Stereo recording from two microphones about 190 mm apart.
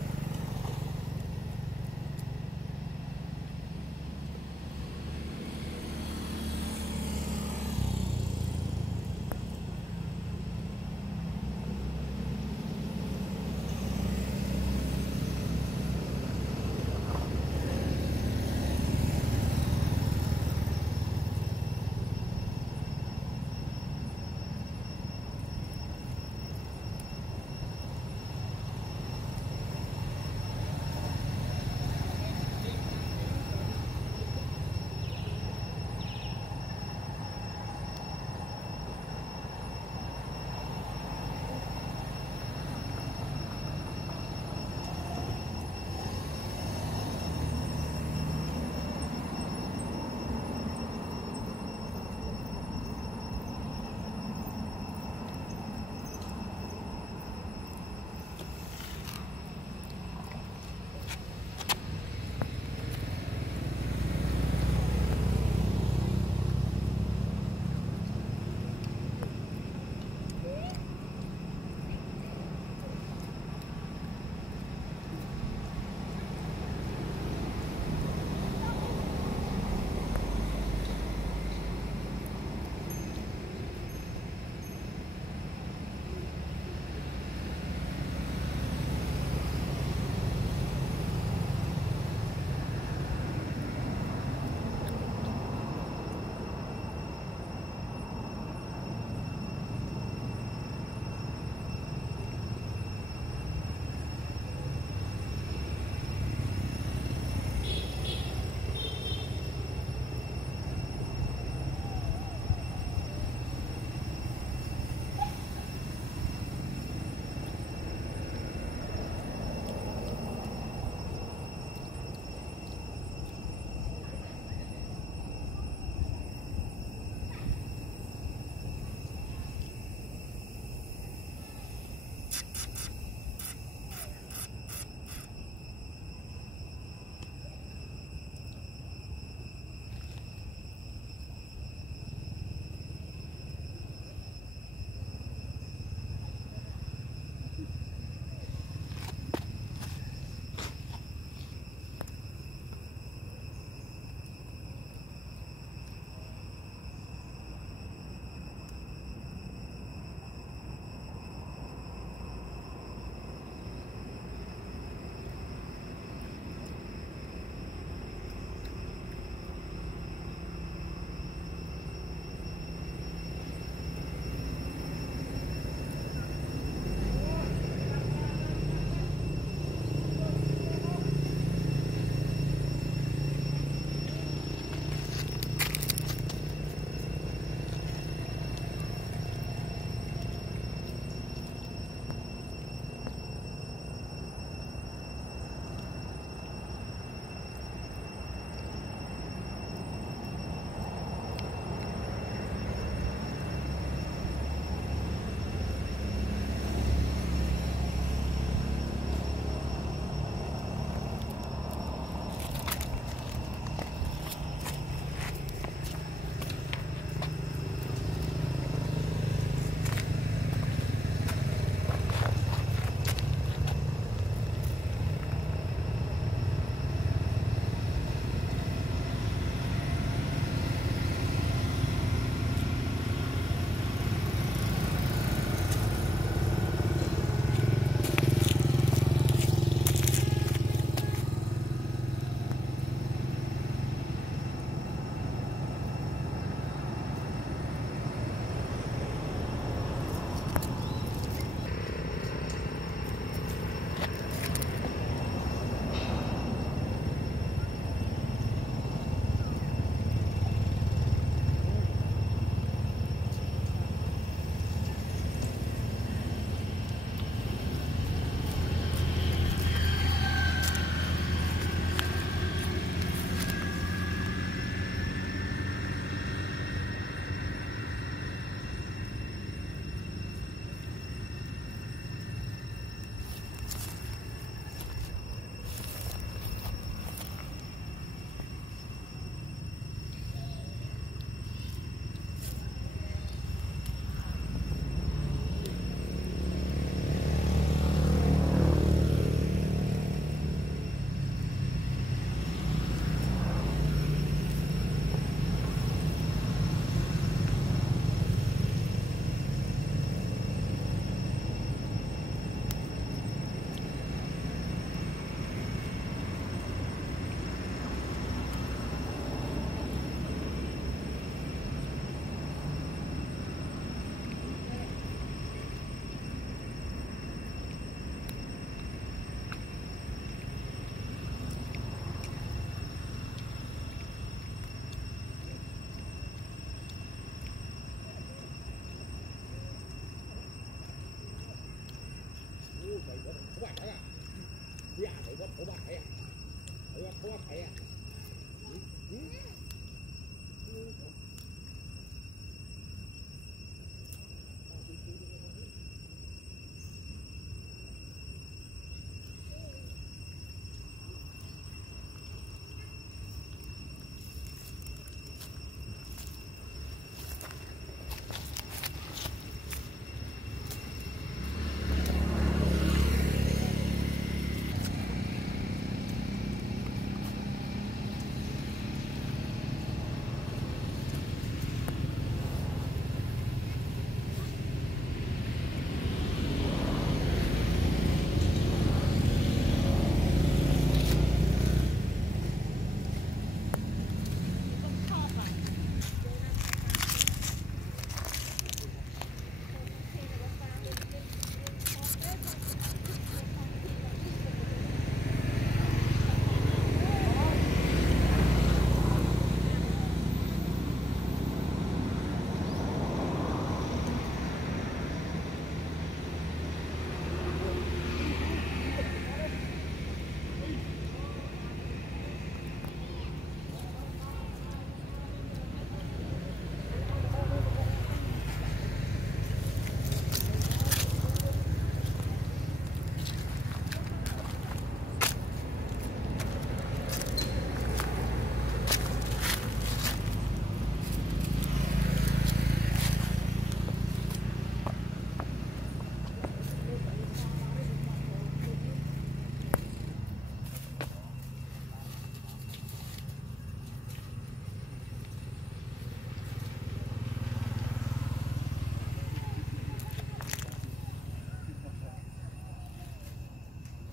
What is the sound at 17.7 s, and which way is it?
Vehicle, 55° right (ahead or behind).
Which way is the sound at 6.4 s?
60° right (ahead or behind).